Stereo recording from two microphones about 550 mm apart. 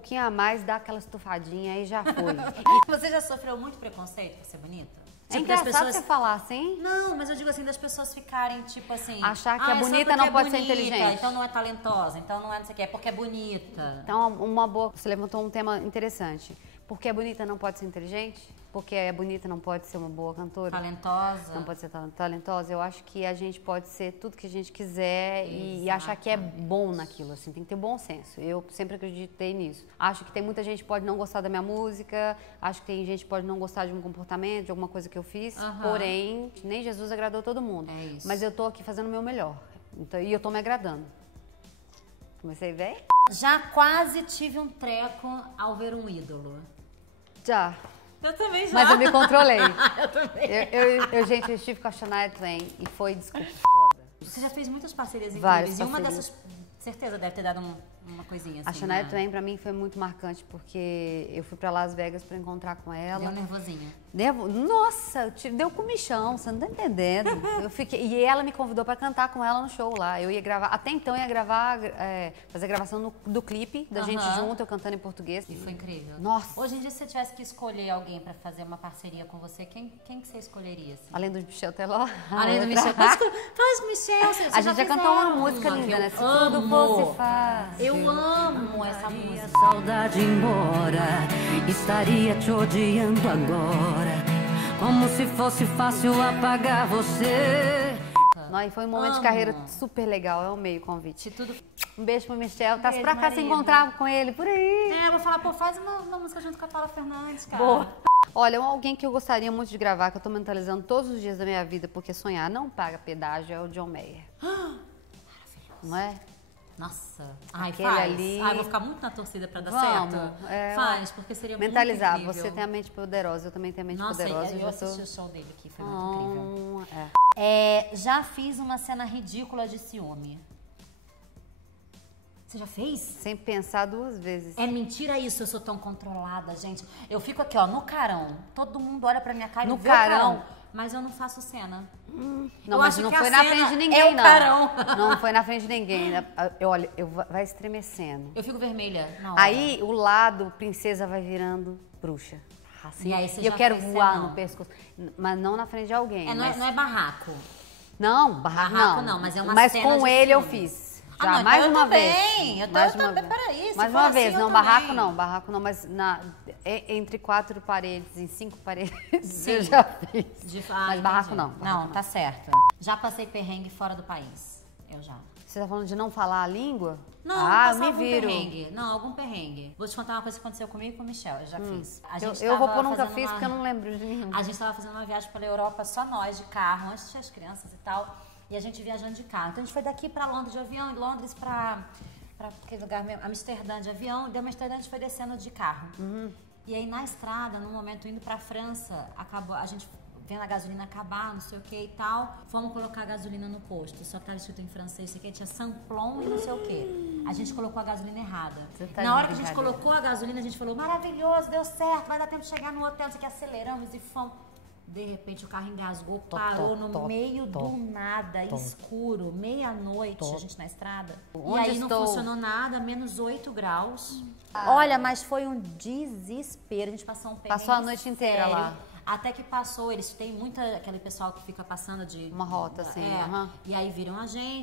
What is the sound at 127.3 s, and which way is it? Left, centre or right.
A woman's voice, right.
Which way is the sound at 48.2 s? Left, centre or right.
Right.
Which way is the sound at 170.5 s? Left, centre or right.
Right.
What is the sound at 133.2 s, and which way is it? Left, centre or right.
A woman's voice, left.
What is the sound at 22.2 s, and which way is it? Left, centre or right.
A man's voice, left.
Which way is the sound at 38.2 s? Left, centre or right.
Left.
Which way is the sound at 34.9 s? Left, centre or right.
Left.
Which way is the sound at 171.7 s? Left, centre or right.
Right.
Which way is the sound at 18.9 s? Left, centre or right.
Left.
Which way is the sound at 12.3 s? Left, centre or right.
Right.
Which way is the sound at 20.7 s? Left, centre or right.
Right.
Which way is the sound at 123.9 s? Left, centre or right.
Right.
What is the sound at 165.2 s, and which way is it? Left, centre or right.
Speech, left.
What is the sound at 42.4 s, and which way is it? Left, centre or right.
A woman's voice, left.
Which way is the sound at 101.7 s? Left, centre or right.
Left.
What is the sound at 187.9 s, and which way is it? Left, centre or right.
A woman's voice, right.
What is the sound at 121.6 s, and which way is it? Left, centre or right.
A woman's voice, left.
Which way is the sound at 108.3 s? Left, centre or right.
Left.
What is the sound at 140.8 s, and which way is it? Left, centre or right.
A woman's voice, right.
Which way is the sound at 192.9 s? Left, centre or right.
Right.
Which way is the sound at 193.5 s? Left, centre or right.
Right.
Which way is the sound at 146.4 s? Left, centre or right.
Left.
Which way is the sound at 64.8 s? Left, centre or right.
Left.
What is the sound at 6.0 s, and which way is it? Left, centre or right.
A woman's voice, left.